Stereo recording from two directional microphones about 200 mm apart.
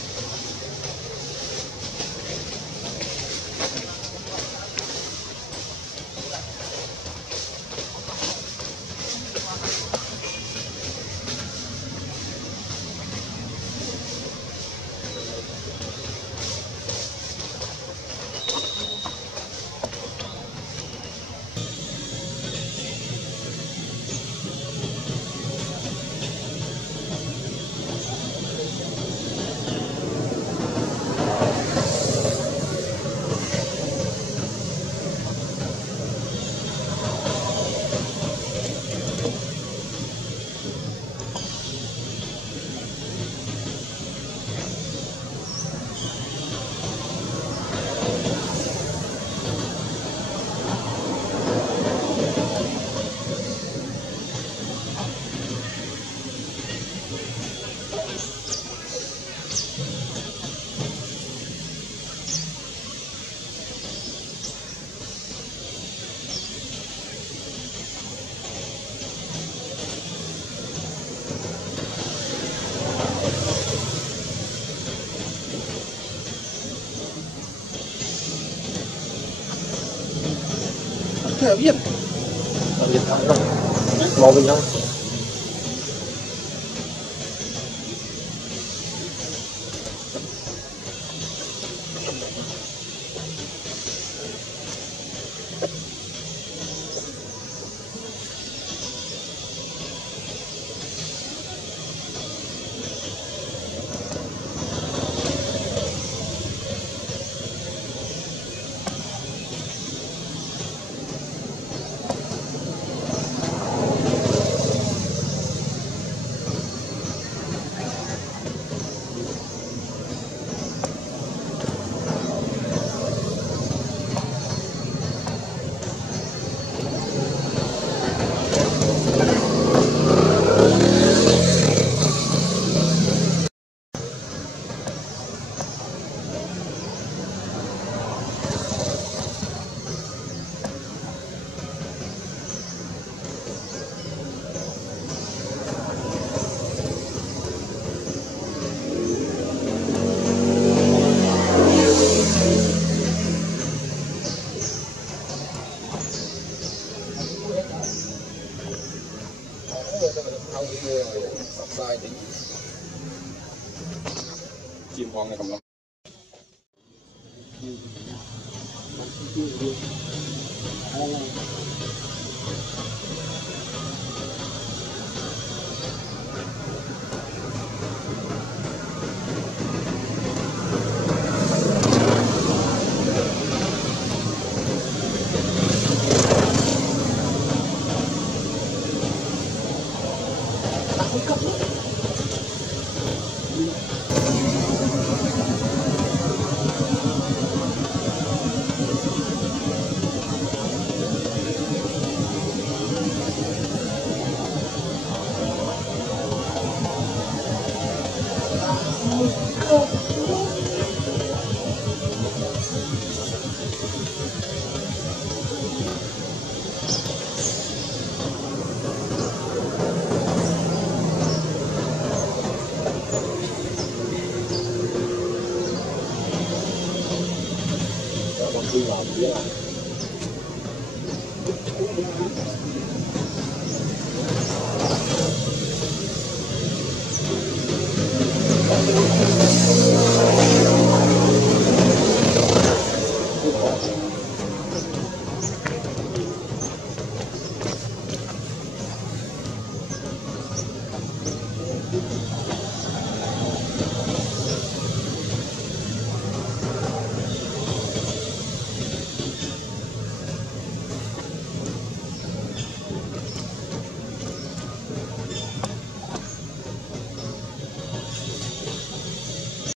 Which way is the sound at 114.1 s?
5° right (ahead or behind).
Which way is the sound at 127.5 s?
Centre (ahead or behind).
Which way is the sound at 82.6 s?
Centre (ahead or behind).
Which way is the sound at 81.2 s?
Centre (ahead or behind).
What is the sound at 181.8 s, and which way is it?
Vehicle, 5° right (ahead or behind).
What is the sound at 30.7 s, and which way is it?
Vehicle, centre (ahead or behind).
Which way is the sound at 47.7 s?
Centre (ahead or behind).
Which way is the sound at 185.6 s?
Centre (ahead or behind).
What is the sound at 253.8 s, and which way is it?
Music, centre (ahead or behind).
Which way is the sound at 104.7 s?
Centre (ahead or behind).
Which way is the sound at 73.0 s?
5° right (ahead or behind).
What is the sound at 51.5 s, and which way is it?
Music, centre (ahead or behind).